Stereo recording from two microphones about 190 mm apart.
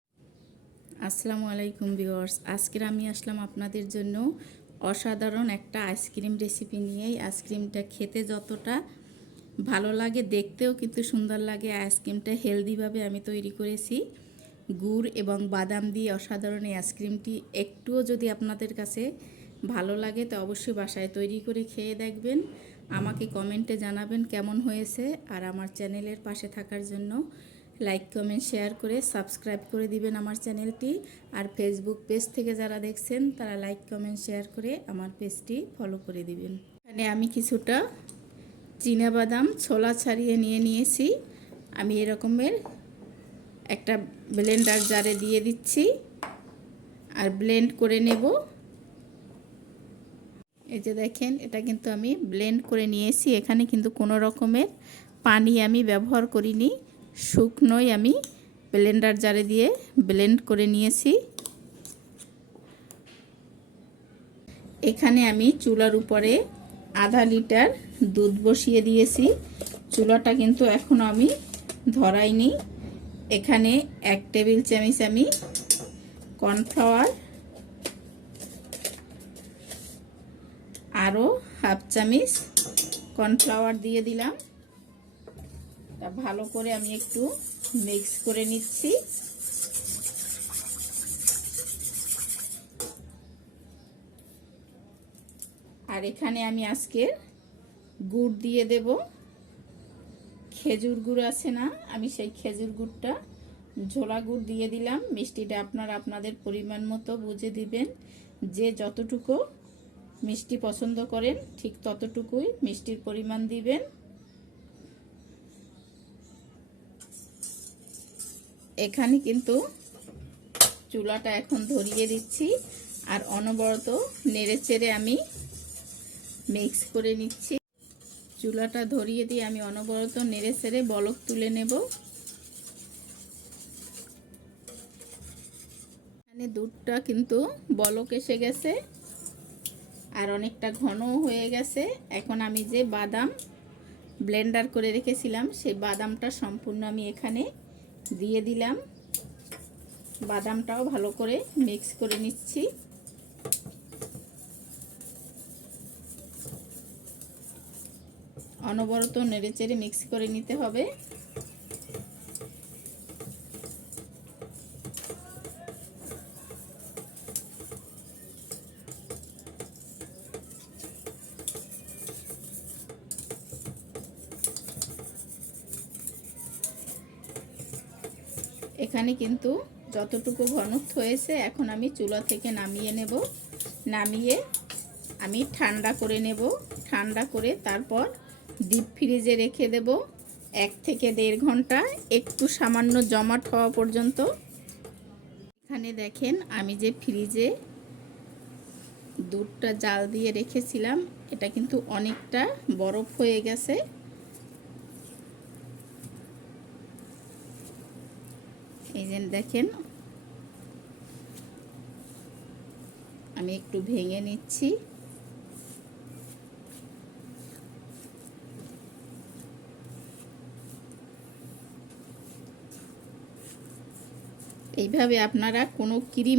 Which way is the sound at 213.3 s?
50° right (ahead or behind).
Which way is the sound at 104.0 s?
35° right (ahead or behind).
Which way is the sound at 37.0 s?
65° right (ahead or behind).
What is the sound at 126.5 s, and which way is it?
Speech, 60° right (ahead or behind).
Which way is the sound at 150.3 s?
50° right (ahead or behind).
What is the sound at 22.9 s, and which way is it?
A woman's voice, 60° right (ahead or behind).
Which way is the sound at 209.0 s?
65° right (ahead or behind).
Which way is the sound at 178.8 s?
55° right (ahead or behind).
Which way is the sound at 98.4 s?
55° right (ahead or behind).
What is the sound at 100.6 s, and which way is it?
A woman's voice, 50° right (ahead or behind).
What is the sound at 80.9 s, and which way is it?
A woman's voice, 55° right (ahead or behind).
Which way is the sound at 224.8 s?
60° right (ahead or behind).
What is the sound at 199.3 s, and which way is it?
A woman's voice, 60° right (ahead or behind).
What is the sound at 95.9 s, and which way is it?
A woman's voice, 50° right (ahead or behind).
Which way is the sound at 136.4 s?
60° right (ahead or behind).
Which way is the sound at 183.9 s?
50° right (ahead or behind).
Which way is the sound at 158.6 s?
55° right (ahead or behind).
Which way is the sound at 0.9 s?
50° right (ahead or behind).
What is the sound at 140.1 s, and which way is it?
A woman's voice, 50° right (ahead or behind).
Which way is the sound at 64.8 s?
60° right (ahead or behind).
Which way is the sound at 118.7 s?
55° right (ahead or behind).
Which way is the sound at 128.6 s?
60° right (ahead or behind).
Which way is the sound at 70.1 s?
60° right (ahead or behind).